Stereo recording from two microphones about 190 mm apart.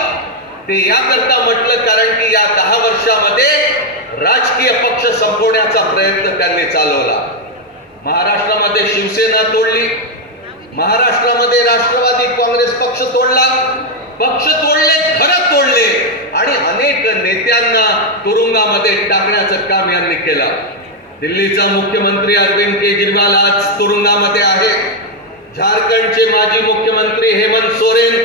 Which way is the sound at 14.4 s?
55° left (ahead or behind).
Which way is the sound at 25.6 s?
55° left (ahead or behind).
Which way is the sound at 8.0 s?
55° left (ahead or behind).